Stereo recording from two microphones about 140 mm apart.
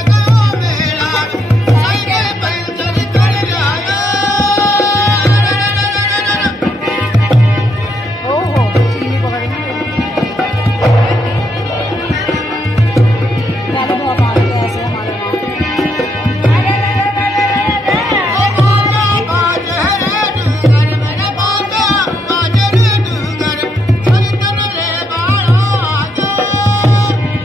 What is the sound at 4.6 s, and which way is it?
Music, 20° left (ahead or behind).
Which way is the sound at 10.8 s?
Centre (ahead or behind).